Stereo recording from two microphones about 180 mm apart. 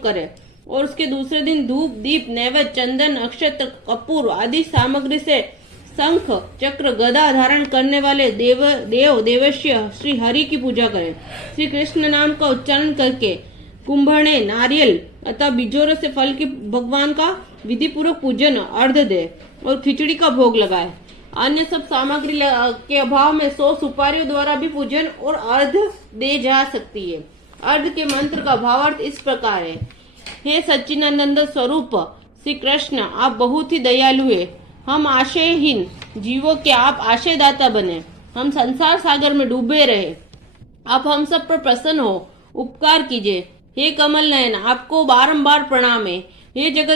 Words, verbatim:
करे और उसके दूसरे दिन धूप, दीप, नैवेद्य, चंदन, अक्षत, कपूर आदि सामग्री से शंख, चक्र, गदा धारण करने वाले देव देव देवश्य श्री हरि की पूजा करें। श्री कृष्ण नाम का उच्चारण करके कुंभणे, नारियल अथवा बिजोरों से फल की भगवान का विधि पूर्वक पूजन अर्घ दे और खिचड़ी का भोग लगाए। अन्य सब सामग्री के अभाव में सौ सुपारियों द्वारा भी पूजन और अर्घ दे जा सकती है। अर्घ के मंत्र का भावार्थ इस प्रकार है। हे सच्चिदानंद स्वरूप श्री कृष्ण, आप बहुत ही दयालु है। हम आशयहीन जीवों के आप आशयदाता बने। हम संसार सागर में डूबे रहे, आप हम सब पर प्रसन्न हो, उपकार कीजिए। हे कमल नयन, आपको बारंबार प्रणाम है। हे जगत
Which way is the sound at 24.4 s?
30° right (ahead or behind).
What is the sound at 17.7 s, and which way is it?
A woman's voice, 40° right (ahead or behind).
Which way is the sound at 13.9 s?
40° right (ahead or behind).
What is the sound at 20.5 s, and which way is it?
A woman's voice, 35° right (ahead or behind).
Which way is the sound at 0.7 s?
40° right (ahead or behind).